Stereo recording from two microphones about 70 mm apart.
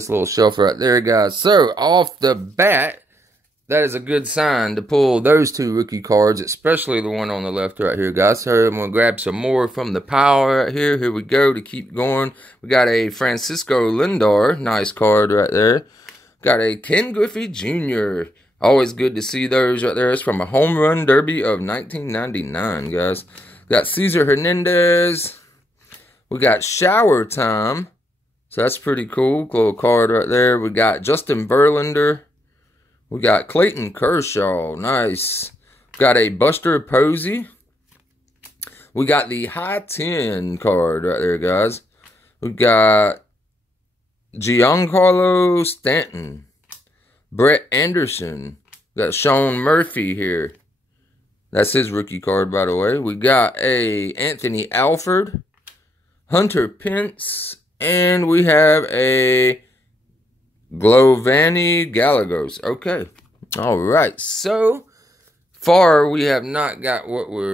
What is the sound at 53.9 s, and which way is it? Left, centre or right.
Speech, left.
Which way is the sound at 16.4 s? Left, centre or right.
Left.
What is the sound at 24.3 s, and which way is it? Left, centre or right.
Speech, left.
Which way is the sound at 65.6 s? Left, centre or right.
Centre.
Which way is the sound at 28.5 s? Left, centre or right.
Left.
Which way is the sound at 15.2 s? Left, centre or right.
Left.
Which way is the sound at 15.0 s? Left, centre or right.
Left.